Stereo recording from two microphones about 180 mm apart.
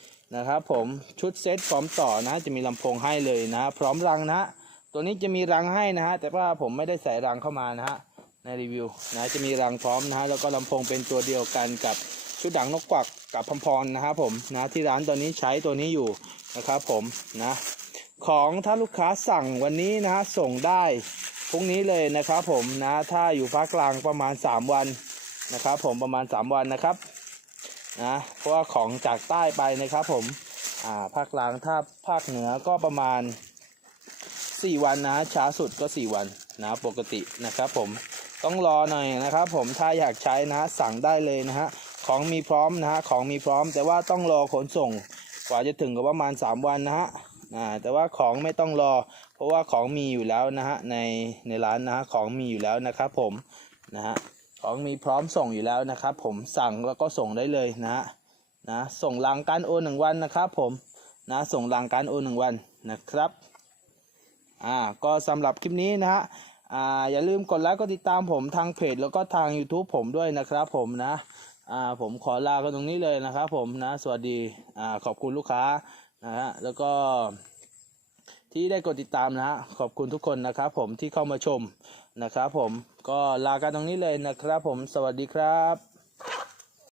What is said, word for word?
นะครับผมชุดเซตพร้อมต่อนะจะมีลำโพงให้เลยนะพร้อมรังนะตัวนี้จะมีรังให้นะฮะแต่ว่าผมไม่ได้ใส่รังเข้ามานะฮะในรีวิวนะจะมีรังพร้อมนะฮะแล้วก็ลำโพงเป็นตัวเดียวกันกับชุดดังนกกวักกับพรนะครับผมนะที่ร้านตอนนี้ใช้ตัวนี้อยู่นะครับผมนะของถ้าลูกค้าสั่งวันนี้นะฮะส่งได้พรุ่งนี้เลยนะครับผมนะถ้าอยู่ภาคกลางประมาณสามวันนะครับผมประมาณสามวันนะครับนะเพราะว่าของจากใต้ไปนะครับผมอ่าภาคกลางถ้าภาคเหนือก็ประมาณสี่วันนะช้าสุดก็สี่วันนะปกตินะครับผมต้องรอหน่อยนะครับผมถ้าอยากใช้นะสั่งได้เลยนะฮะของมีพร้อมนะฮะของมีพร้อมแต่ว่าต้องรอขนส่งกว่าจะถึงก็ประมาณสามวันนะฮะอ่าแต่ว่าของไม่ต้องรอเพราะว่าของมีอยู่แล้วนะฮะในในร้านนะฮะของมีอยู่แล้วนะครับผมนะฮะของมีพร้อมส่งอยู่แล้วนะครับผมสั่งแล้วก็ส่งได้เลยนะฮะนะส่งหลังการโอนหนึ่งวันนะครับผมนะส่งหลังการโอนหนึ่งวันนะครับอ่าก็สำหรับคลิปนี้นะฮะอ่าอย่าลืมกดไลค์กดติดตามผมทางเพจแล้วก็ทาง YouTube ผมด้วยนะครับผมนะอ่าผมขอลากันตรงนี้เลยนะครับผมนะสวัสดีอ่าขอบคุณลูกค้านะฮะแล้วก็ที่ได้กดติดตามนะฮะขอบคุณทุกคนนะครับผมที่เข้ามาชมนะครับผมก็ลากันตรงนี้เลยนะครับผมสวัสดีครับ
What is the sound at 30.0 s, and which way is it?
Speech, 15° right (ahead or behind).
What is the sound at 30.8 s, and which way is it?
Speech, 30° right (ahead or behind).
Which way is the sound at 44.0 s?
25° right (ahead or behind).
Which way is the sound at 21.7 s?
35° right (ahead or behind).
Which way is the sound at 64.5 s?
30° right (ahead or behind).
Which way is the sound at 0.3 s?
30° right (ahead or behind).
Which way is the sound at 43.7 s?
45° right (ahead or behind).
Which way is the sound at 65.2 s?
30° right (ahead or behind).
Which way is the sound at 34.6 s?
30° right (ahead or behind).